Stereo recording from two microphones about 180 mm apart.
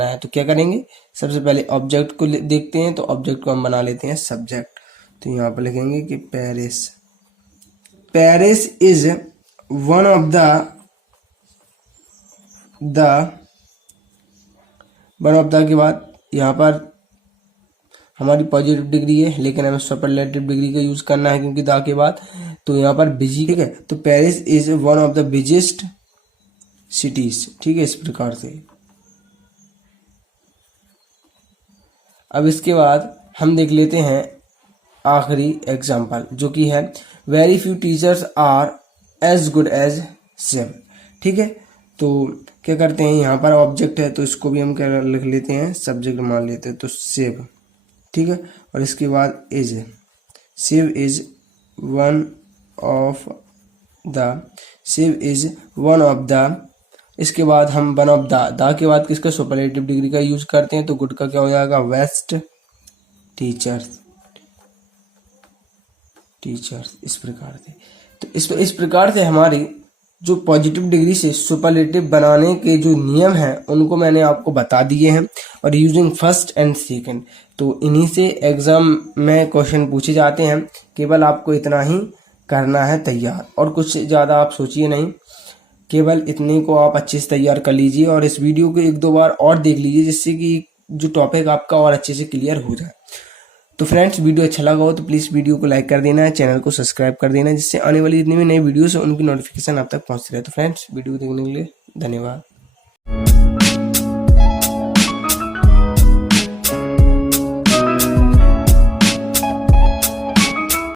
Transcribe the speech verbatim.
है तो क्या करेंगे, सबसे पहले ऑब्जेक्ट को देखते हैं, तो ऑब्जेक्ट को हम बना लेते हैं सब्जेक्ट। तो यहाँ पर लिखेंगे कि Paris, Paris is one of the the one of the के बाद यहाँ पर हमारी पॉजिटिव डिग्री है, लेकिन हमें सुपरलेटिव डिग्री का यूज करना है क्योंकि द के बाद, तो यहाँ पर बिजी, ठीक है। तो Paris is one of the biggest cities, ठीक है, इस प्रकार से। अब इसके बाद हम देख लेते हैं आखिरी एग्जाम्पल, जो कि है very few teachers are as good as same, ठीक है। तो क्या करते हैं, यहाँ पर ऑब्जेक्ट है तो इसको भी हम क्या लिख लेते हैं, सब्जेक्ट मान लेते हैं, तो सेव, ठीक है। और इसके बाद is, save is one of the, save is one of the, इसके बाद हम वन ऑफ द, द के बाद किसका, सुपरलेटिव डिग्री का यूज करते हैं, तो गुड का क्या हो जाएगा, बेस्ट टीचर्स, टीचर्स, इस प्रकार से। तो इस इस प्रकार से हमारी जो पॉजिटिव डिग्री से सुपरलेटिव बनाने के जो नियम हैं उनको मैंने आपको बता दिए हैं, और यूजिंग फर्स्ट एंड सेकंड, तो इन्हीं से एग्जाम में क्वेश्चन पूछे जाते हैं। केवल आपको इतना ही करना है तैयार, और कुछ ज़्यादा आप सोचिए नहीं, केवल इतने को आप अच्छे से तैयार कर लीजिए, और इस वीडियो को एक दो बार और देख लीजिए, जिससे कि जो टॉपिक आपका और अच्छे से क्लियर हो जाए। तो फ्रेंड्स, वीडियो अच्छा लगा हो तो प्लीज़ वीडियो को लाइक कर देना है, चैनल को सब्सक्राइब कर देना है, जिससे आने वाली जितनी भी नई वीडियोस है उनकी नोटिफिकेशन आप तक पहुंचती रहे। तो फ्रेंड्स, वीडियो देखने के लिए धन्यवाद।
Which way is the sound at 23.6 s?
40° right (ahead or behind).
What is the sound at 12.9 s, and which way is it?
Speech, 40° right (ahead or behind).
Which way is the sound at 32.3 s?
30° right (ahead or behind).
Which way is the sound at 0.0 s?
35° right (ahead or behind).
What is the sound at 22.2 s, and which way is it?
Speech, 25° right (ahead or behind).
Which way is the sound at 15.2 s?
40° right (ahead or behind).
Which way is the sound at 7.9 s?
45° right (ahead or behind).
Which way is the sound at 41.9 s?
45° right (ahead or behind).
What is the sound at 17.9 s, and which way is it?
Speech, 30° right (ahead or behind).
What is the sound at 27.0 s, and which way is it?
Speech, 40° right (ahead or behind).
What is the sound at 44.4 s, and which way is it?
Speech, 55° right (ahead or behind).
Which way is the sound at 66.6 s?
30° right (ahead or behind).